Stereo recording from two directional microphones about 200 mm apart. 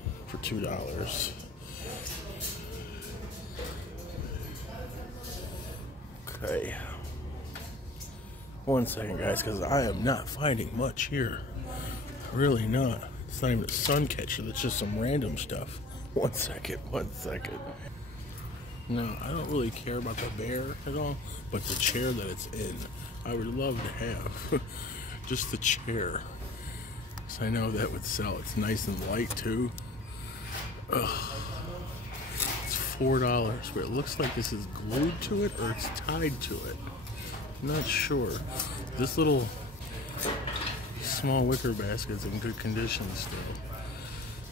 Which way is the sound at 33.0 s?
45° left (ahead or behind).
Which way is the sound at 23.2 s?
45° left (ahead or behind).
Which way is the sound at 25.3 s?
40° left (ahead or behind).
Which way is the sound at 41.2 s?
60° left (ahead or behind).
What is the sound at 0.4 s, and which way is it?
A man's voice, 50° left (ahead or behind).